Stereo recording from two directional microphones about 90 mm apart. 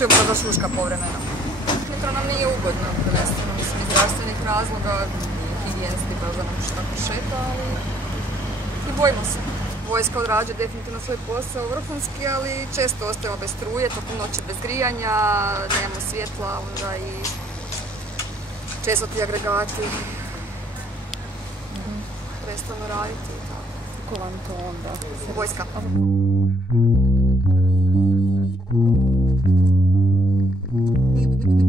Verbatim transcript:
Prodosluška povremeno. Jutro nam nije ugodno, prvenstveno mislim iz zdravstvenih razloga, higijenski, pa za nam tako šeta, ali i bojimo se. Vojska odrađuje definitivno svoj posao vrhunski, ali često ostajemo bez struje, tokom noći bez grijanja, nemamo svjetla, onda i često ti agregati prestanu raditi i tako. Kako vam to onda? Vojska.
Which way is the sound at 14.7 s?
35° right (ahead or behind).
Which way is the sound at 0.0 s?
25° right (ahead or behind).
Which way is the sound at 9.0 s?
35° right (ahead or behind).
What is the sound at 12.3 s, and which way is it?
Speech, 30° right (ahead or behind).